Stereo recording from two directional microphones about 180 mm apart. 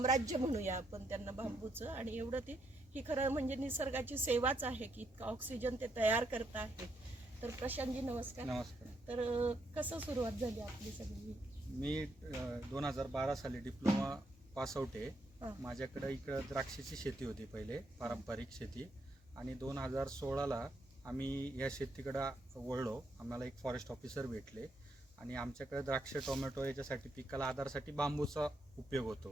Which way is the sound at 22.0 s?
15° right (ahead or behind).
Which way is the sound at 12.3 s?
15° right (ahead or behind).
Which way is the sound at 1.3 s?
10° right (ahead or behind).